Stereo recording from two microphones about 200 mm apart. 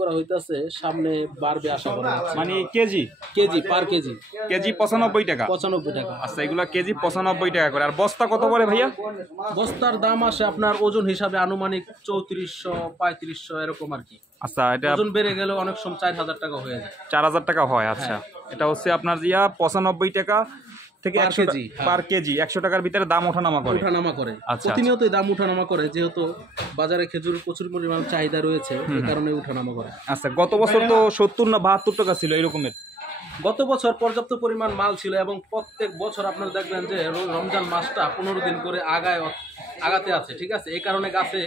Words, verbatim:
করা হইতাছে সামনে বাড়বে আশা করা মানে কেজি কেজি পার কেজি কেজি পঁচানব্বই টাকা পঁচানব্বই টাকা আচ্ছা এগুলা কেজি পঁচানব্বই টাকা করে আর বস্তা কত পড়ে ভাইয়া বস্তার দাম আসে আপনার ওজন হিসাবে আনুমানিক চৌত্রিশশো পঁয়ত্রিশশো এরকম আর কি আচ্ছা এটা ওজন বেড়ে গেলে অনেক সময় চার হাজার টাকা হয়ে যায় চার হাজার টাকা হয় আচ্ছা এটা হচ্ছে আপনার জিয়া পঁচানব্বই টাকা থেকে একশো কেজি পার কেজি একশো টাকার ভিতরে দাম ওঠানামা করে ওঠানামা করে প্রতিনিয়তই দাম ওঠানামা করে যেহেতু বাজারে খেজুর প্রচুর পরিমাণ চাহিদা রয়েছে এই কারণে ওঠানামা করে আচ্ছা গত বছর তো সত্তর না বাহাত্তর টাকা ছিল এরকমের গত বছর পর্যাপ্ত পরিমাণ মাল ছিল এবং প্রত্যেক বছর আপনারা দেখবেন যে রমজান মাসটা পনেরো দিন করে আগায় আগাতে আছে ঠিক আছে এই কারণে গাছে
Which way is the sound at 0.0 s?
30° right (ahead or behind).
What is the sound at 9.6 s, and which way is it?
Speech, 55° right (ahead or behind).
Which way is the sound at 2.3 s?
5° right (ahead or behind).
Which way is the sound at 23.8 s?
60° right (ahead or behind).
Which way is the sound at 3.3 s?
30° right (ahead or behind).